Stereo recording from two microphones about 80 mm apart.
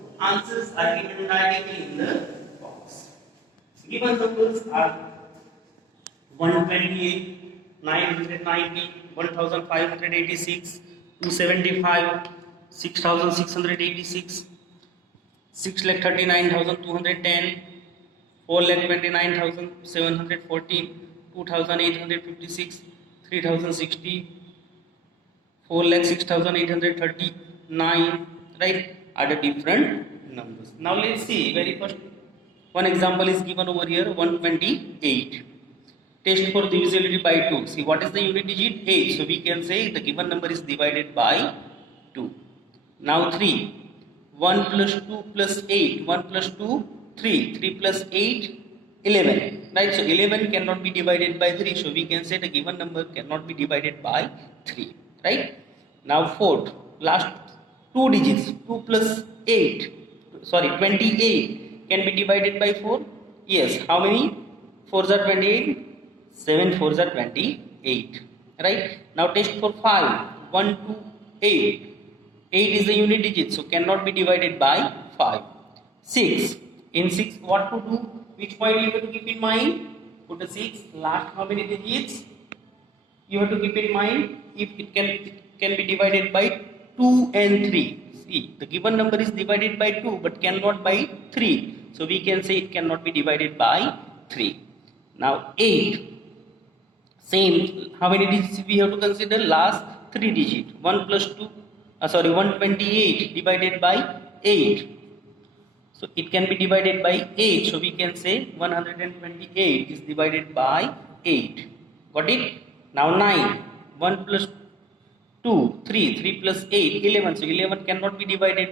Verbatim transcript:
Answers are given directly in the box. Given numbers are one hundred twenty-eight, nine hundred ninety, one thousand five hundred eighty-six, two hundred seventy-five, six thousand six hundred eighty-six, six lakh thirty-nine thousand two hundred ten, four lakh twenty-nine thousand seven hundred fourteen, two thousand eight hundred fifty-six, three thousand sixty, four lakh six thousand eight hundred thirty-nine, right, are the different numbers. Now let's see, very first one example is given over here, one hundred twenty-eight. Test for divisibility by two. See, what is the unit digit? eight. So we can say the given number is divided by two. Now three. one plus two plus eight. one plus two, three. three plus eight, eleven. Right? So eleven cannot be divided by three. So we can say the given number cannot be divided by three. Right? Now fourth. Last two digits. two plus eight. Sorry, twenty-eight can be divided by four. Yes. How many? fours are twenty-eight. seven fours are twenty-eight. Right? Now test for five. one, two, eight. eight is the unit digit, so cannot be divided by five. six. In six, what to do? Which point you have to keep in mind? Put the six. Last how many digits? You have to keep in mind if it can, it can be divided by two and three. See, the given number is divided by two but cannot by three. So we can say it cannot be divided by three. Now eight. Same, how many digits we have to consider? Last three digits. one plus two, uh, sorry, one hundred twenty-eight divided by eight. So it can be divided by eight. So we can say one hundred twenty-eight is divided by eight. Got it? Now nine. one plus two, three. three plus eight, eleven. So eleven cannot be divided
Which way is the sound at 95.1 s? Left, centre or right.
Right.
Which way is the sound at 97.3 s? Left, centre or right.
Right.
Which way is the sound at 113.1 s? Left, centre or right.
Right.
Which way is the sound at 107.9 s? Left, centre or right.
Right.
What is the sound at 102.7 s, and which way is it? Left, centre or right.
A man's voice, right.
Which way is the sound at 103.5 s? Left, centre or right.
Right.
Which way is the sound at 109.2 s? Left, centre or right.
Right.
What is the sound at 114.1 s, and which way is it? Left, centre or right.
A man's voice, right.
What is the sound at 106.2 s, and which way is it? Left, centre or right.
A man's voice, right.